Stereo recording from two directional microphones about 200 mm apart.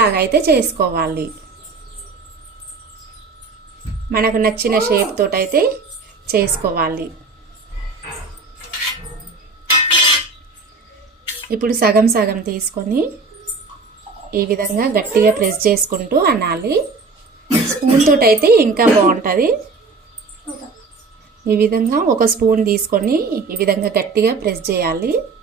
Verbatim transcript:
అలాగైతే చేసుకోవాలి. మనకు నచ్చిన షేప్ తోటైతే చేసుకోవాలి. ఇప్పుడు సగం సగం తీసుకొని ఈ విధంగా గట్టిగా ప్రెస్ చేసుకుంటూ అనాలి. స్పూన్ తోటి అయితే ఇంకా బాగుంటుంది. ఈ విధంగా ఒక స్పూన్ తీసుకొని ఈ విధంగా గట్టిగా ప్రెస్ చేయాలి.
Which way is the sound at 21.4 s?
50° right (ahead or behind).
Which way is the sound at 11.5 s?
45° right (ahead or behind).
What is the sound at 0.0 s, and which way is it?
A woman's voice, 55° right (ahead or behind).